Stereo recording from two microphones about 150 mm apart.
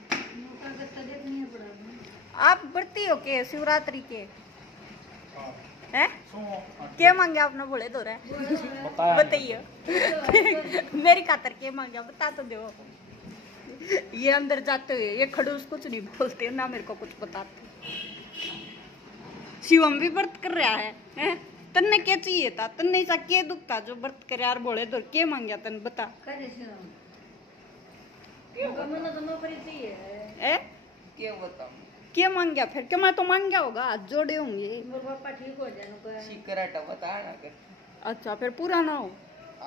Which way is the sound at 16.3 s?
15° left (ahead or behind).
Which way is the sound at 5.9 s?
15° left (ahead or behind).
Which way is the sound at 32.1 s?
15° left (ahead or behind).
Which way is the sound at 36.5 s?
30° right (ahead or behind).